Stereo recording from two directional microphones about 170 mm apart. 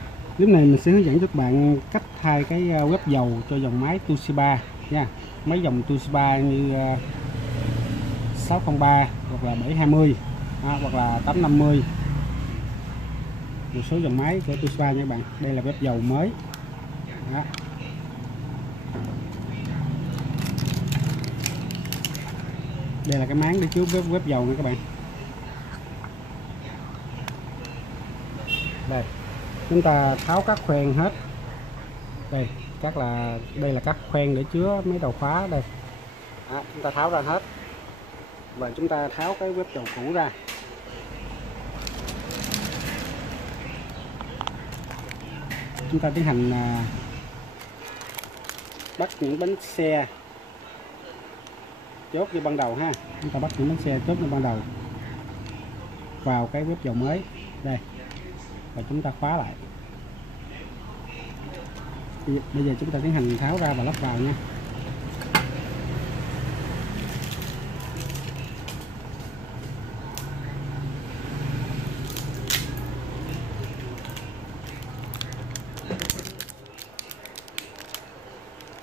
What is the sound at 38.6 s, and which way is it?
Speech, 35° left (ahead or behind).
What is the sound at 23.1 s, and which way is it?
Speech, 35° left (ahead or behind).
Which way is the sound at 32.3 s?
35° left (ahead or behind).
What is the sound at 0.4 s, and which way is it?
Speech, 50° left (ahead or behind).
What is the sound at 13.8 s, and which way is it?
Speech, 40° left (ahead or behind).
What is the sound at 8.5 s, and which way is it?
Speech, 35° left (ahead or behind).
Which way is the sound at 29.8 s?
35° left (ahead or behind).